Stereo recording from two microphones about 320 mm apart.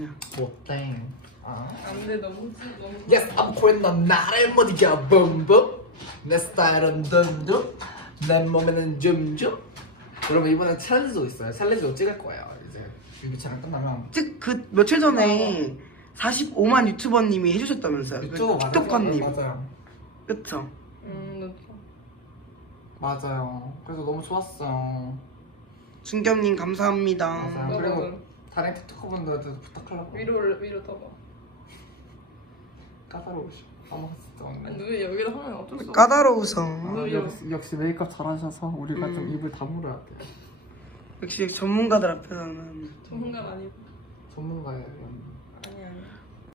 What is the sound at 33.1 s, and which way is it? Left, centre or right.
A woman's voice, left.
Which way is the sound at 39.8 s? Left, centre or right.
Left.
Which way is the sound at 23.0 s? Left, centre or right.
Left.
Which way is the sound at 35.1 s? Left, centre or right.
Centre.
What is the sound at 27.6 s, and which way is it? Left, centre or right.
A woman's voice, left.